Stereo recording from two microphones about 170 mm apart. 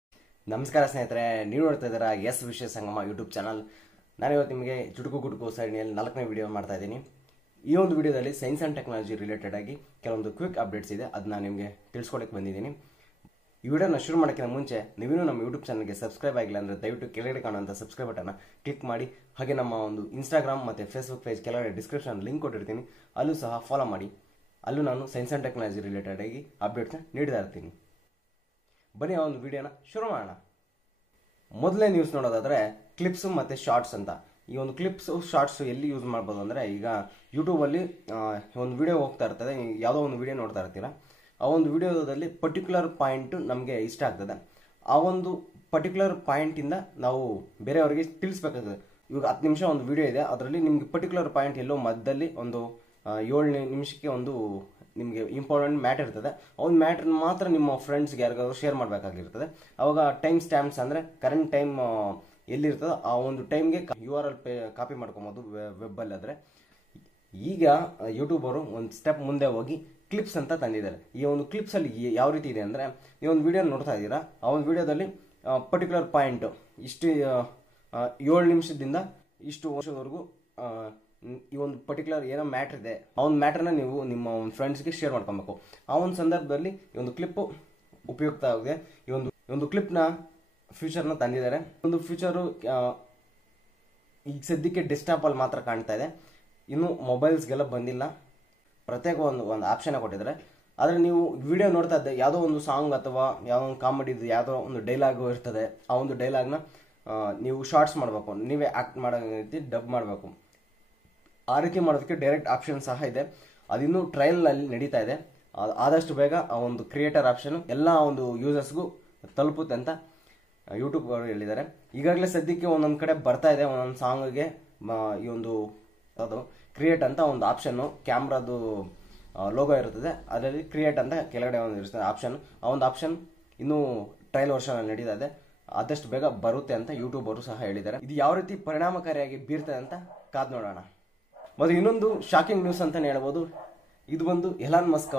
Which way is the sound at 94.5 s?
5° right (ahead or behind).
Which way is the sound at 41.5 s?
5° left (ahead or behind).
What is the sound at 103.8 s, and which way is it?
Speech, 5° left (ahead or behind).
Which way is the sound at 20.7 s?
10° left (ahead or behind).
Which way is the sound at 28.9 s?
5° left (ahead or behind).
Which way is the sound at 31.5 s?
10° left (ahead or behind).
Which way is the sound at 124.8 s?
10° left (ahead or behind).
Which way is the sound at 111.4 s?
5° left (ahead or behind).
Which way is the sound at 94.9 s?
10° left (ahead or behind).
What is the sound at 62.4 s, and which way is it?
Speech, 5° left (ahead or behind).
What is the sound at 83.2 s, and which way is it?
Speech, 5° left (ahead or behind).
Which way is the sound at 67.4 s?
10° left (ahead or behind).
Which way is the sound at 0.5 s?
10° left (ahead or behind).